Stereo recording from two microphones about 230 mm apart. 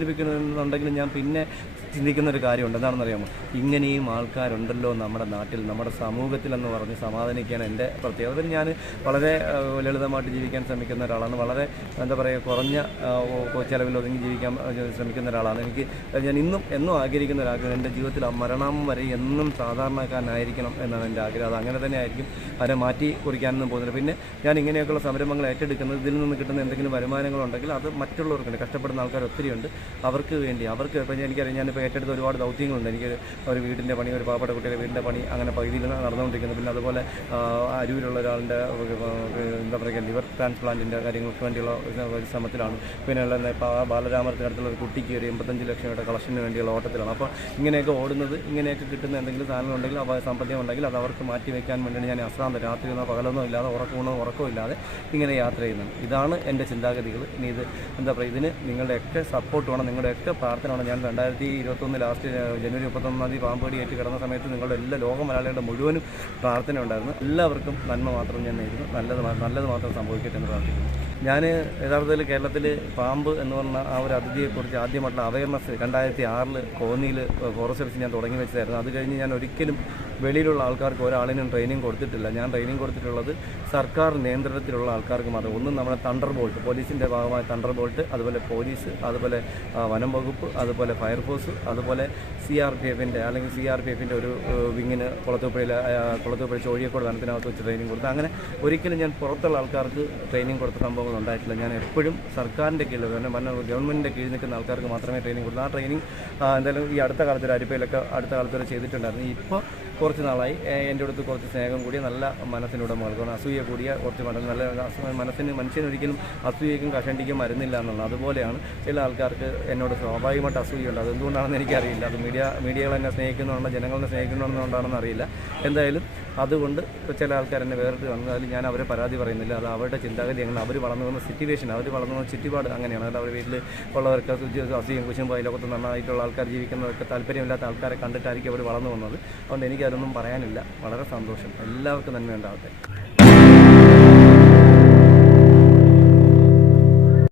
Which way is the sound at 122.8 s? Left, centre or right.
Centre.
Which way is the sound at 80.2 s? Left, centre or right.
Centre.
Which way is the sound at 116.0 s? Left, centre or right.
Right.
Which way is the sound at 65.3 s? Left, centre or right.
Centre.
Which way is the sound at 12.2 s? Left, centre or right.
Centre.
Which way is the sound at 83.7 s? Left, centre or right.
Centre.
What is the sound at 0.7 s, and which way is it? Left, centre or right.
A man's voice, right.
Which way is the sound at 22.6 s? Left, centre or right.
Centre.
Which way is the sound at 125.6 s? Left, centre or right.
Centre.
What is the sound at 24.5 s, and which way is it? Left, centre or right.
A man's voice, centre.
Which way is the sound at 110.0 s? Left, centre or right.
Right.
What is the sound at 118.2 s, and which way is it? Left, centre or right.
Speech, right.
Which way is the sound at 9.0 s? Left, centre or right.
Centre.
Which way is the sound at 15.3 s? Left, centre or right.
Centre.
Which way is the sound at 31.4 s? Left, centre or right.
Centre.